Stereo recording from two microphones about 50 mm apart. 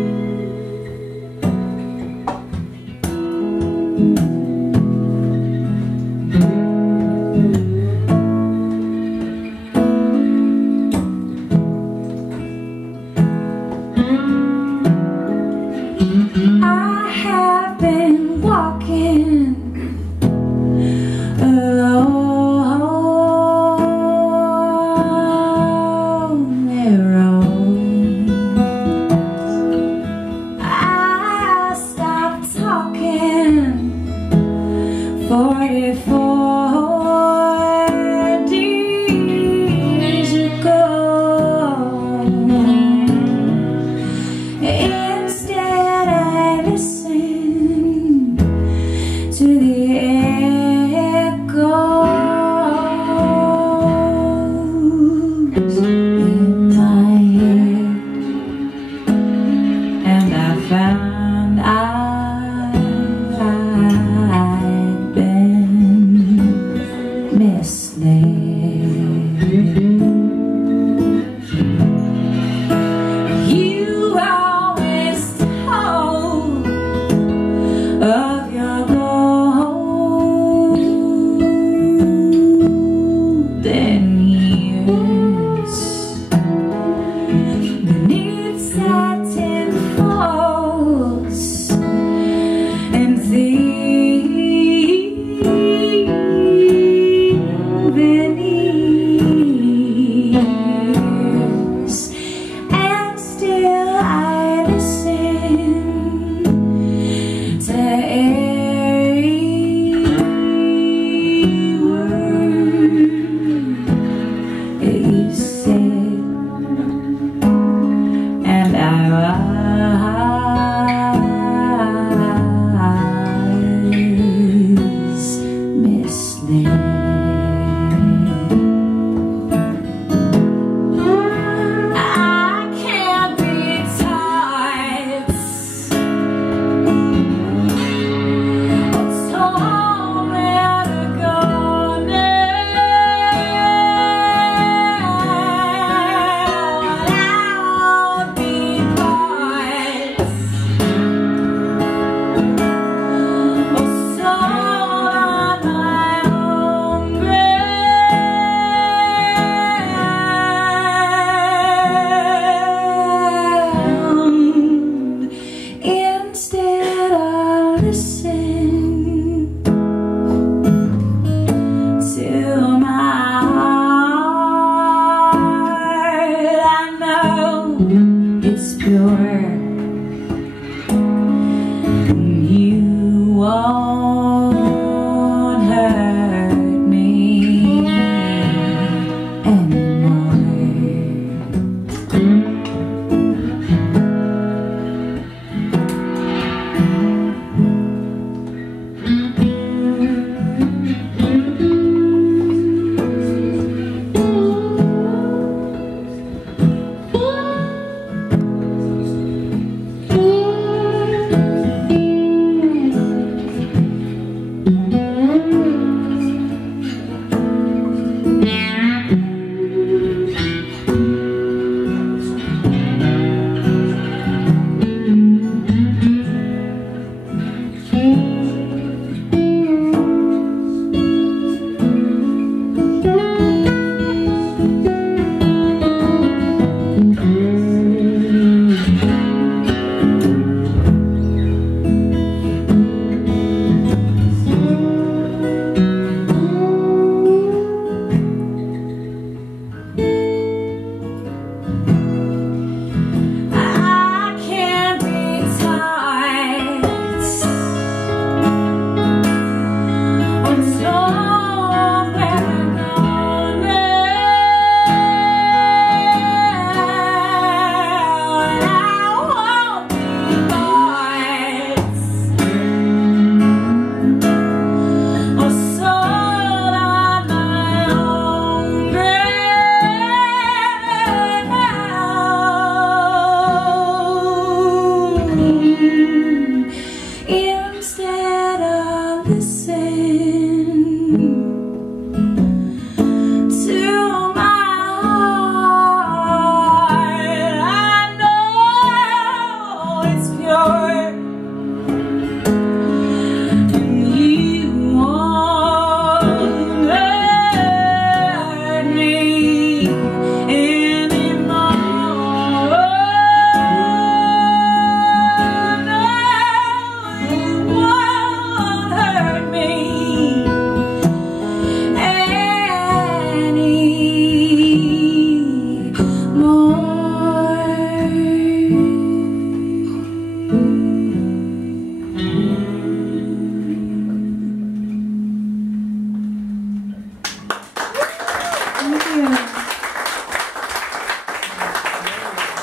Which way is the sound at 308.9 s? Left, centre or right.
Centre.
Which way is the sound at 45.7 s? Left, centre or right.
Left.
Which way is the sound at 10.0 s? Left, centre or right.
Centre.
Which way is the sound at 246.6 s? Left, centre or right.
Centre.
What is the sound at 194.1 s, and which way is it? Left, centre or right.
Music, centre.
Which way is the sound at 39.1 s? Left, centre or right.
Centre.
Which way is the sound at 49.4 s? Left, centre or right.
Left.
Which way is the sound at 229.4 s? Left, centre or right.
Centre.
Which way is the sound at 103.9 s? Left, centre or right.
Centre.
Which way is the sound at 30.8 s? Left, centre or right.
Centre.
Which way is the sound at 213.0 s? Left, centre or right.
Centre.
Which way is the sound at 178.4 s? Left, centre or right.
Centre.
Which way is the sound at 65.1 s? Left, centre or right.
Left.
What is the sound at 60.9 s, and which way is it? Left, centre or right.
Music, left.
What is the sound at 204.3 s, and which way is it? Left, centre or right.
Music, centre.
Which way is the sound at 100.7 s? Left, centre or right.
Centre.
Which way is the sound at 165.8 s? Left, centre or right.
Centre.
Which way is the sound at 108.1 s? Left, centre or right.
Left.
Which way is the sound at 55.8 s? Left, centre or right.
Centre.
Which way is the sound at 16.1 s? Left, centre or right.
Centre.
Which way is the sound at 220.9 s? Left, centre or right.
Centre.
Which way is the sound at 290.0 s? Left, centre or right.
Centre.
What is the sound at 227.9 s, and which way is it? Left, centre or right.
Music, centre.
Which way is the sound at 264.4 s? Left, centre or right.
Centre.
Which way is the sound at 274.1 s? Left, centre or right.
Centre.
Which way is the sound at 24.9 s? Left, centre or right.
Centre.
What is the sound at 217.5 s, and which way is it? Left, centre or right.
Music, left.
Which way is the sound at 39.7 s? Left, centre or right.
Centre.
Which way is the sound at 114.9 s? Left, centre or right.
Centre.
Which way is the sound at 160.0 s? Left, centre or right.
Centre.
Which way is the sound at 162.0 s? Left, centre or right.
Centre.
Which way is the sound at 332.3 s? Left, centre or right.
Centre.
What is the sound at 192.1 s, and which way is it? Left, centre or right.
Music, centre.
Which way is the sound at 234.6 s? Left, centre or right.
Centre.